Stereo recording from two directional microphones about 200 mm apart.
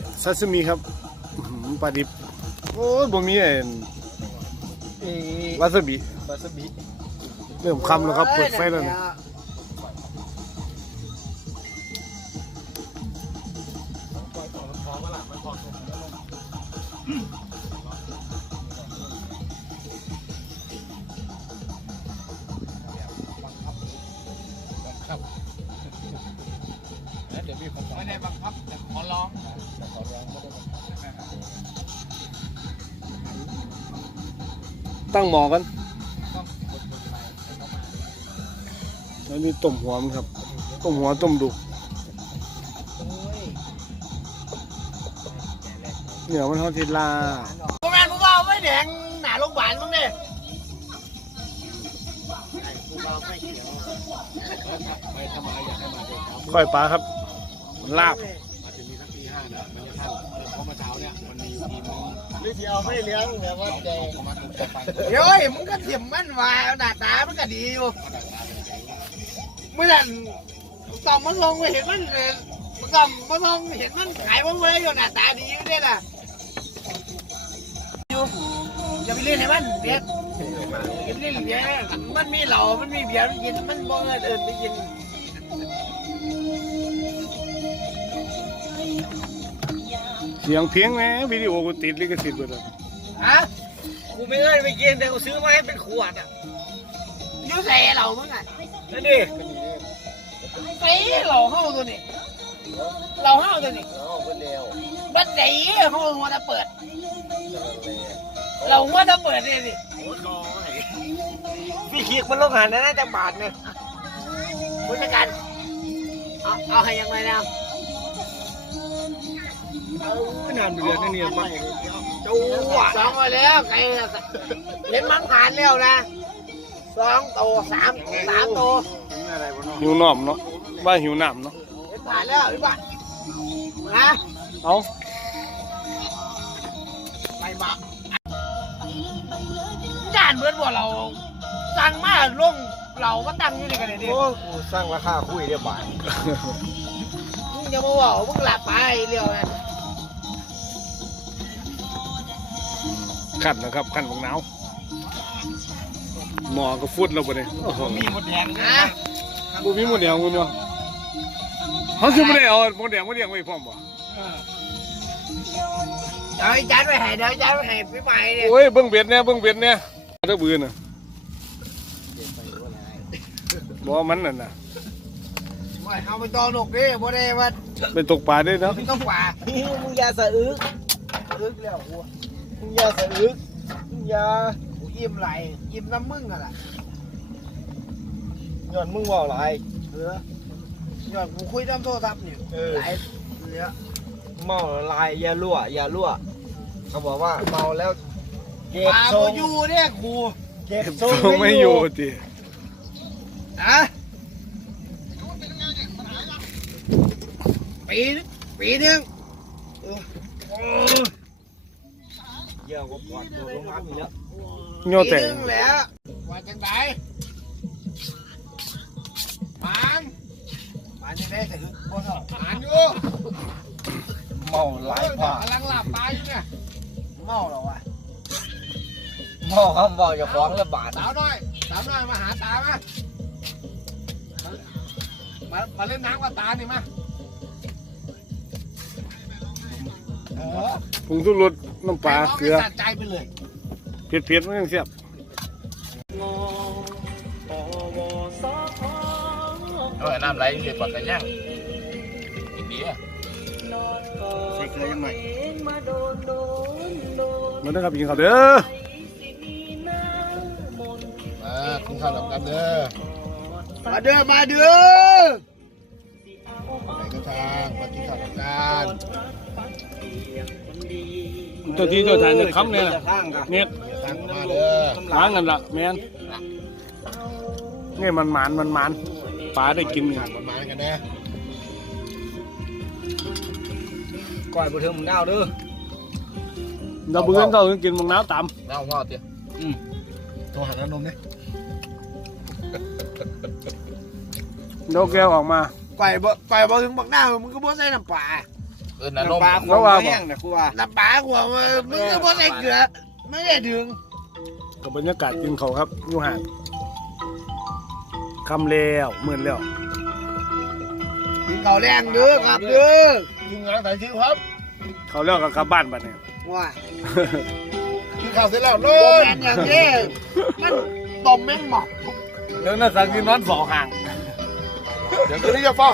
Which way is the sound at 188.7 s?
15° right (ahead or behind).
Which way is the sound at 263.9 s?
50° right (ahead or behind).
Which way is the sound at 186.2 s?
25° left (ahead or behind).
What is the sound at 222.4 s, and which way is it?
Speech, 35° left (ahead or behind).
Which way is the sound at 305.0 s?
25° left (ahead or behind).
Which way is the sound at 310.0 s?
30° right (ahead or behind).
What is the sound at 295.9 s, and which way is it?
Speech, 55° right (ahead or behind).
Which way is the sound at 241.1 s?
5° right (ahead or behind).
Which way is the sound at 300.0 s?
45° left (ahead or behind).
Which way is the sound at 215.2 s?
35° left (ahead or behind).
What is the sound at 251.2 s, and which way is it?
Music, 50° right (ahead or behind).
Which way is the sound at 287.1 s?
20° left (ahead or behind).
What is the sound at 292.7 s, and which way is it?
Music, 55° right (ahead or behind).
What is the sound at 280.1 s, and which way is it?
Speech, 40° right (ahead or behind).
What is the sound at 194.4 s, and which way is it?
Speech, 25° right (ahead or behind).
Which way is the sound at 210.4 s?
60° right (ahead or behind).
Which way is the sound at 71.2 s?
40° left (ahead or behind).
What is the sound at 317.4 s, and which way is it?
Speech, 35° right (ahead or behind).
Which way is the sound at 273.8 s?
40° right (ahead or behind).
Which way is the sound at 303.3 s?
45° right (ahead or behind).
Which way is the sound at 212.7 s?
35° right (ahead or behind).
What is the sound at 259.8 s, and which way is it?
Music, 40° right (ahead or behind).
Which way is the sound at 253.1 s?
45° right (ahead or behind).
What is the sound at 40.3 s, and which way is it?
Music, 20° right (ahead or behind).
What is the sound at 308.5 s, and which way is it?
Speech, 5° left (ahead or behind).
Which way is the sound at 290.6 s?
50° right (ahead or behind).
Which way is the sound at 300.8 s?
55° right (ahead or behind).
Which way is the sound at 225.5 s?
40° left (ahead or behind).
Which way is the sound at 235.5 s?
40° left (ahead or behind).